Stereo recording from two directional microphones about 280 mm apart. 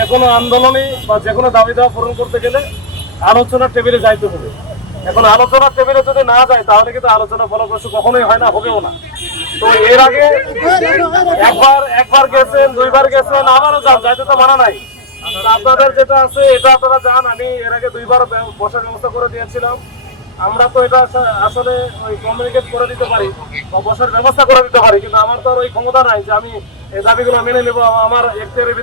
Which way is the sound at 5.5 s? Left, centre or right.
Left.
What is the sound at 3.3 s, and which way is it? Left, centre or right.
A man's voice, centre.